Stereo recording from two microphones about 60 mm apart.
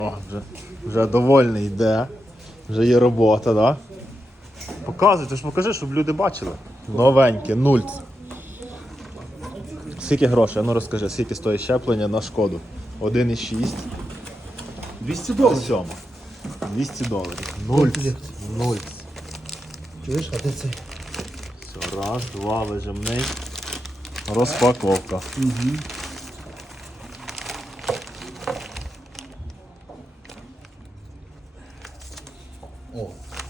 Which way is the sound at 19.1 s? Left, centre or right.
Centre.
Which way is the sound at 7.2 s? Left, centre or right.
Right.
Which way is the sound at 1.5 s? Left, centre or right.
Centre.